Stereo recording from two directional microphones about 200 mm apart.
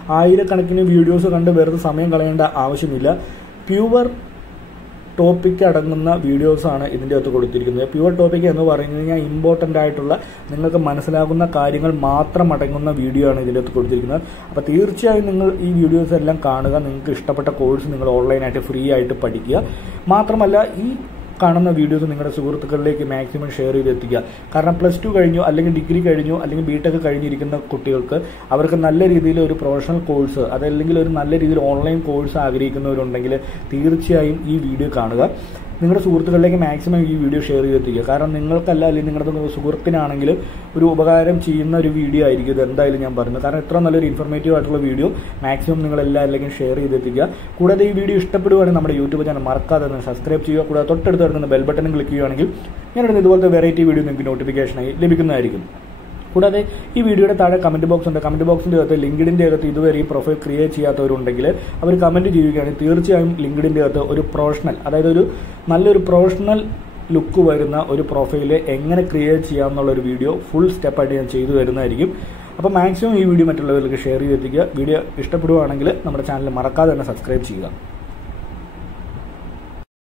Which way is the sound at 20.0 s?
10° left (ahead or behind).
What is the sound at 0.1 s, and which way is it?
Speech, 15° left (ahead or behind).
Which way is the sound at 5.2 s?
15° left (ahead or behind).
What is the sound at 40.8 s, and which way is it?
A man's voice, 10° left (ahead or behind).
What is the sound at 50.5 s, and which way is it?
A man's voice, 5° left (ahead or behind).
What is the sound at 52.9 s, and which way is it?
A man's voice, 5° left (ahead or behind).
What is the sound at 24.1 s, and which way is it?
Speech, 10° left (ahead or behind).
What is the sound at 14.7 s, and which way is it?
Speech, 15° left (ahead or behind).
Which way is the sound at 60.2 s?
10° left (ahead or behind).